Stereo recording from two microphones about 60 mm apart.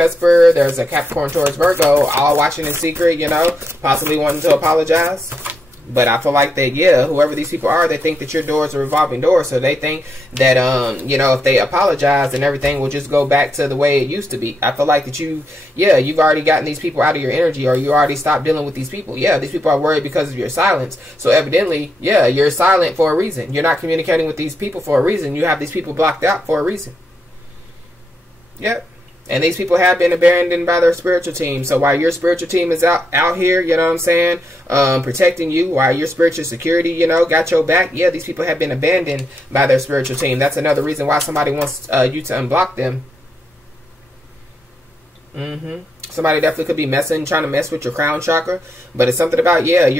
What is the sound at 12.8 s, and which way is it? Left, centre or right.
Speech, right.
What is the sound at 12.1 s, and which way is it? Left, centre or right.
Speech, right.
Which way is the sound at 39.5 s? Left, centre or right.
Right.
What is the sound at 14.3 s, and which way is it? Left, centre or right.
Speech, right.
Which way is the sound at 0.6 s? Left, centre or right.
Right.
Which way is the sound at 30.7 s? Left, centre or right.
Right.